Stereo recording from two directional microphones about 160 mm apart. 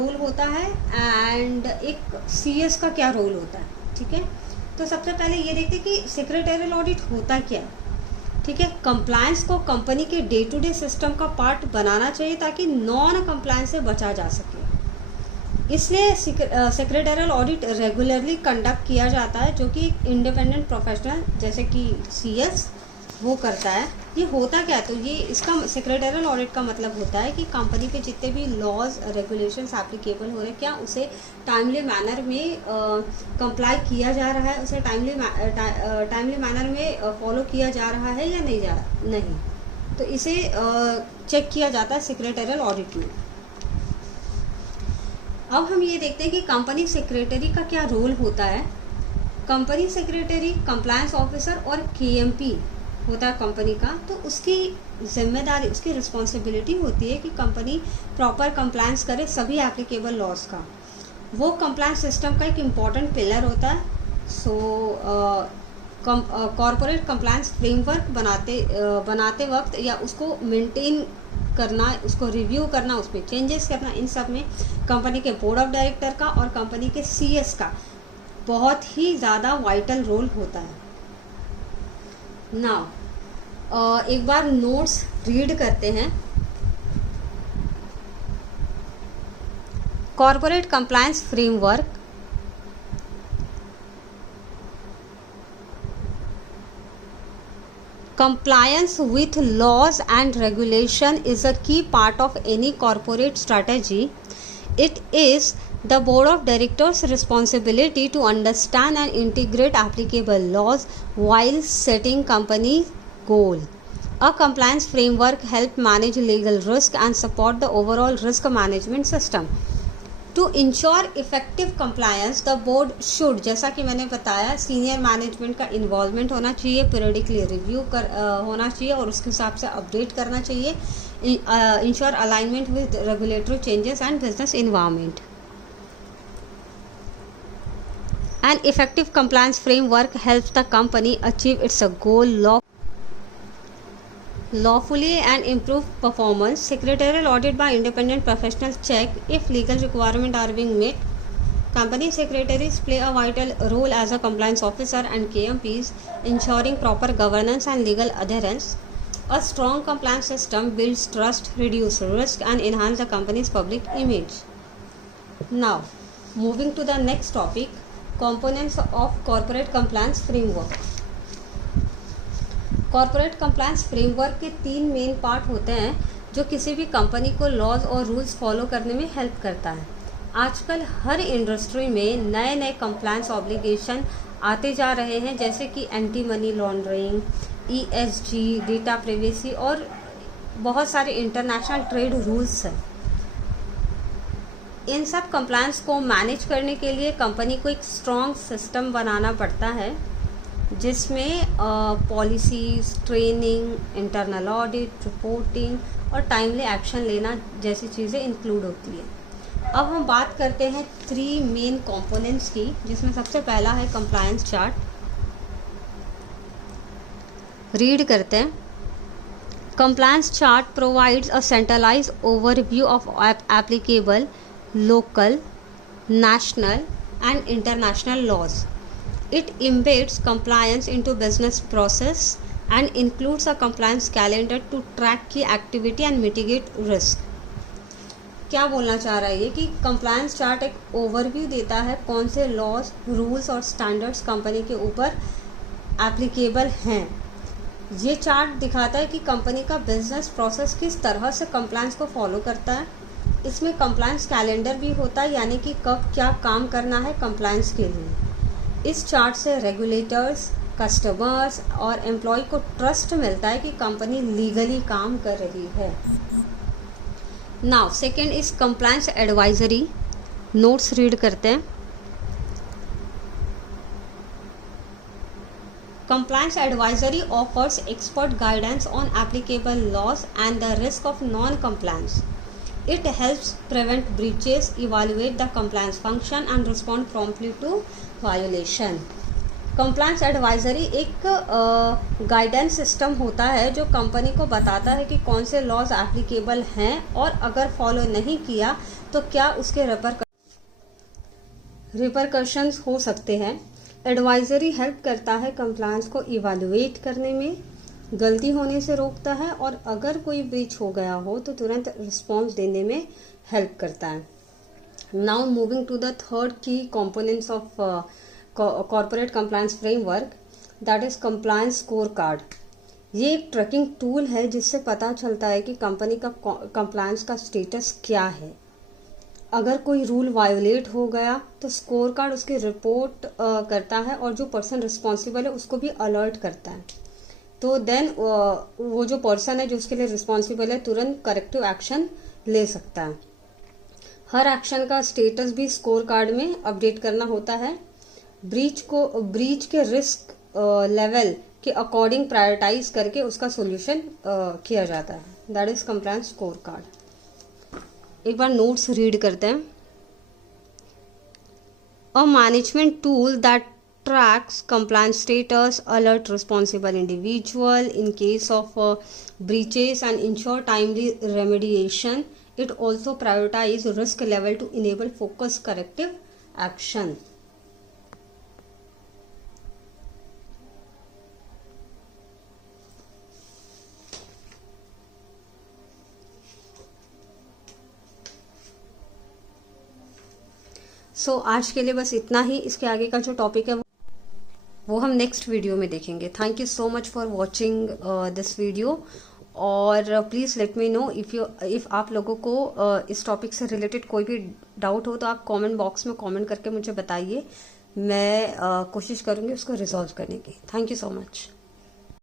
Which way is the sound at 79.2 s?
45° right (ahead or behind).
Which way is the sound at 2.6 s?
70° right (ahead or behind).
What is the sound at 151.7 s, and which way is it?
A woman's voice, 40° right (ahead or behind).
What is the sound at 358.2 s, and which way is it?
A woman's voice, 30° right (ahead or behind).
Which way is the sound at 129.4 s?
30° right (ahead or behind).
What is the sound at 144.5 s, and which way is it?
A woman's voice, 55° right (ahead or behind).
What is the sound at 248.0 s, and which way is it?
A woman's voice, 20° right (ahead or behind).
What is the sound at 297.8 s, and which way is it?
A woman's voice, 20° right (ahead or behind).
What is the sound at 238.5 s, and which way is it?
A woman's voice, 30° right (ahead or behind).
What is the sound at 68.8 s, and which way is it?
A woman's voice, 30° right (ahead or behind).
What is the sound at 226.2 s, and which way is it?
A woman's voice, 75° right (ahead or behind).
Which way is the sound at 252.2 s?
25° right (ahead or behind).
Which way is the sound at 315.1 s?
20° right (ahead or behind).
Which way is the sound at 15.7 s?
35° right (ahead or behind).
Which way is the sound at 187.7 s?
Centre (ahead or behind).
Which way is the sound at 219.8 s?
90° right.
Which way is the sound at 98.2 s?
35° right (ahead or behind).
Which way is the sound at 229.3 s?
50° right (ahead or behind).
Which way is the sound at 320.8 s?
20° right (ahead or behind).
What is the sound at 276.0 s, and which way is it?
A woman's voice, 35° right (ahead or behind).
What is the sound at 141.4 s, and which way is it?
A woman's voice, 70° right (ahead or behind).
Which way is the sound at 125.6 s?
35° right (ahead or behind).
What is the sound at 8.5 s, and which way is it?
A woman's voice, 40° right (ahead or behind).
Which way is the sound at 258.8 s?
20° right (ahead or behind).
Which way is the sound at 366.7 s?
50° right (ahead or behind).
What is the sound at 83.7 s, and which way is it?
A woman's voice, 40° right (ahead or behind).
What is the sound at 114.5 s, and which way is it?
A woman's voice, 25° right (ahead or behind).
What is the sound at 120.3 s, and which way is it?
A woman's voice, 40° right (ahead or behind).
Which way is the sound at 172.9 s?
30° right (ahead or behind).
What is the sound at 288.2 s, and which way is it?
A woman's voice, 30° right (ahead or behind).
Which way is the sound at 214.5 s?
50° right (ahead or behind).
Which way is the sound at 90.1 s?
5° right (ahead or behind).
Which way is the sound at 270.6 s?
85° right.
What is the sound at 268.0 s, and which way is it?
A woman's voice, 45° right (ahead or behind).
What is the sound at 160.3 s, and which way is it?
A woman's voice, 35° right (ahead or behind).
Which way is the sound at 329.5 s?
20° right (ahead or behind).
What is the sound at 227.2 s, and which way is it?
A woman's voice, 45° right (ahead or behind).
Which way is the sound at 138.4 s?
75° right (ahead or behind).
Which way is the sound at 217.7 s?
65° right (ahead or behind).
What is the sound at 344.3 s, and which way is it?
Speech, 20° right (ahead or behind).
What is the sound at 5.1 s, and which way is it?
Speech, 65° right (ahead or behind).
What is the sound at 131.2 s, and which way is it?
A woman's voice, 45° right (ahead or behind).